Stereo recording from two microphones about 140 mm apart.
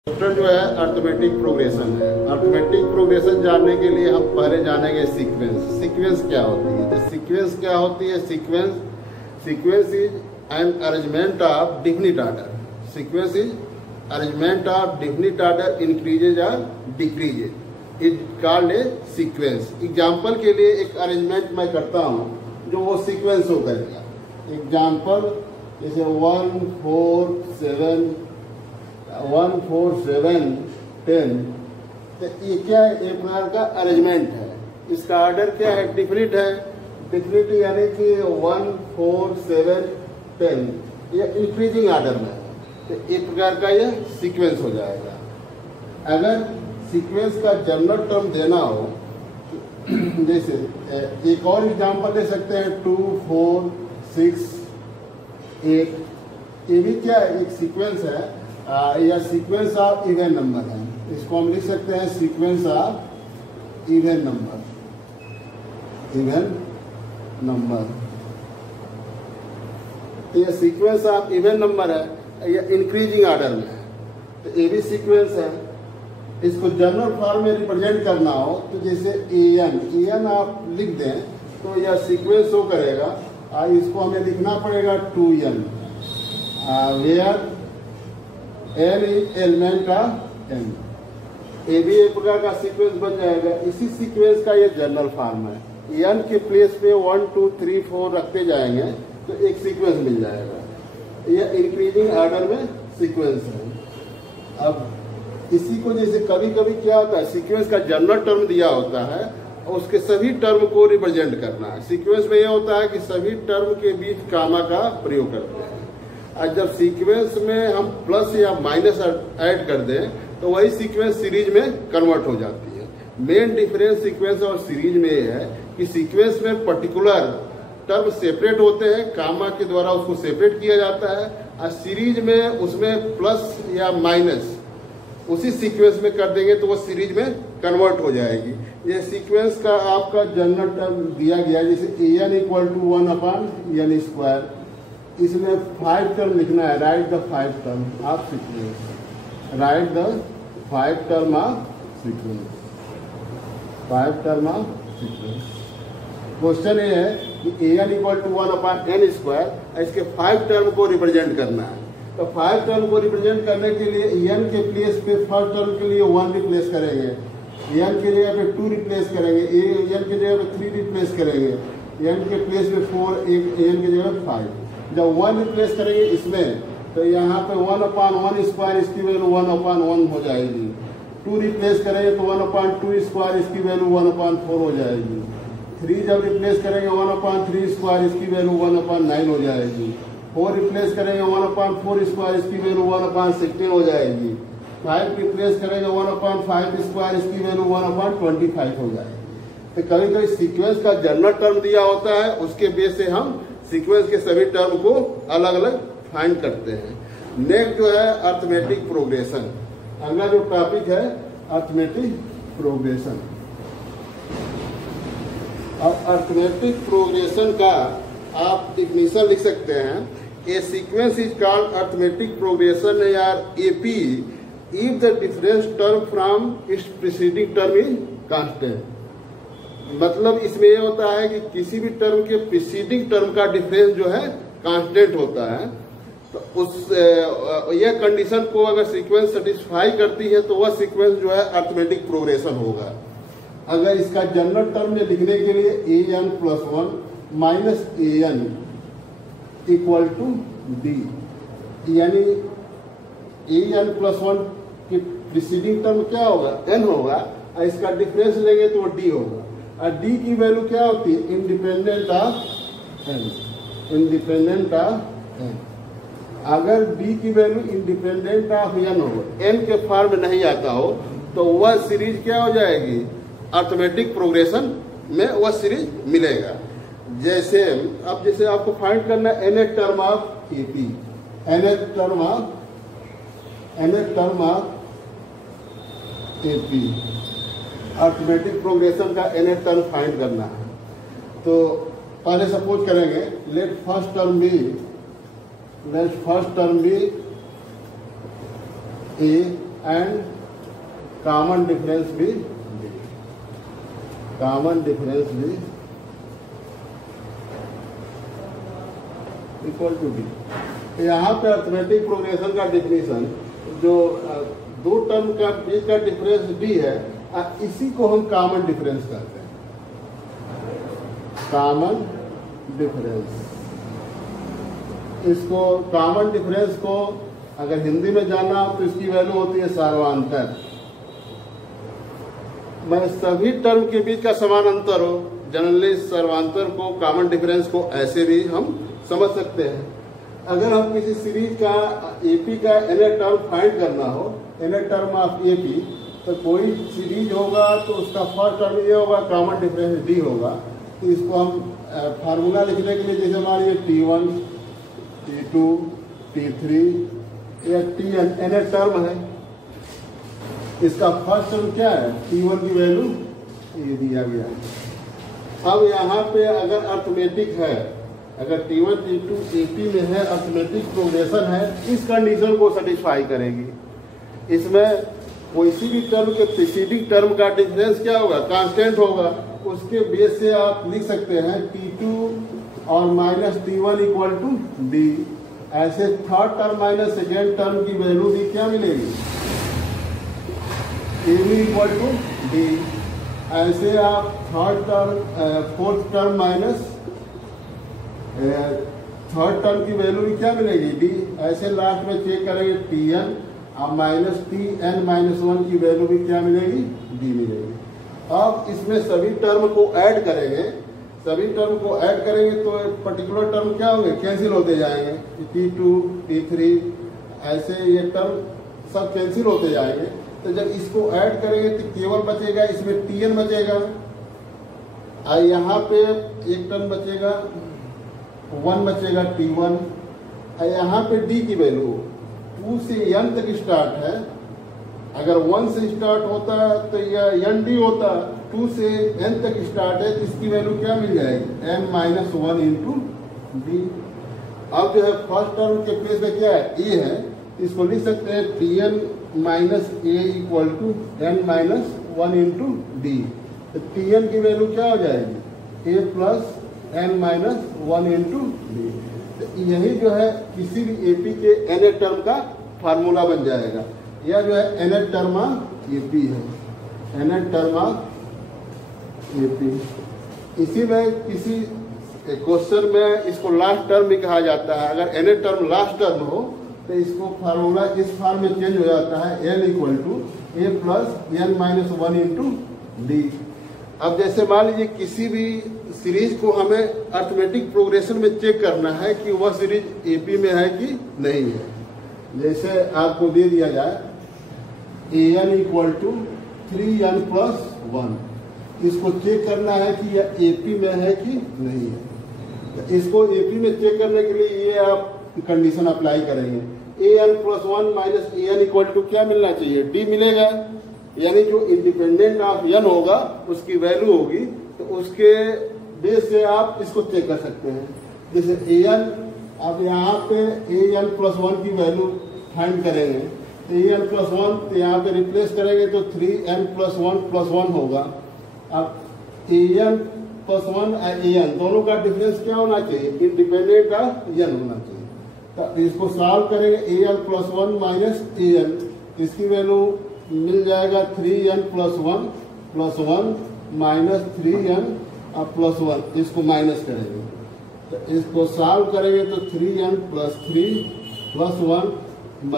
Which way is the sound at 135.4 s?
5° right (ahead or behind).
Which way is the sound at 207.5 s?
25° left (ahead or behind).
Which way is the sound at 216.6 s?
40° left (ahead or behind).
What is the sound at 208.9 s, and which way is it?
A man's voice, 15° left (ahead or behind).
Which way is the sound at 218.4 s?
35° left (ahead or behind).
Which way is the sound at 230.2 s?
15° left (ahead or behind).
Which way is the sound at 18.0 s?
10° left (ahead or behind).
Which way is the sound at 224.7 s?
20° left (ahead or behind).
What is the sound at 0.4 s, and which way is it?
A man's voice, 5° left (ahead or behind).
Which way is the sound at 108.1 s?
Centre (ahead or behind).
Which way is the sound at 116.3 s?
15° left (ahead or behind).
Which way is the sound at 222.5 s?
10° left (ahead or behind).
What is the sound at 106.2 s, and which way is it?
A man's voice, 30° left (ahead or behind).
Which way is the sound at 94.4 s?
20° left (ahead or behind).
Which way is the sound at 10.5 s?
5° left (ahead or behind).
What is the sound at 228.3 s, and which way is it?
Speech, 25° left (ahead or behind).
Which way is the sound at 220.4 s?
5° left (ahead or behind).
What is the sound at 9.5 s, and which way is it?
A man's voice, 15° left (ahead or behind).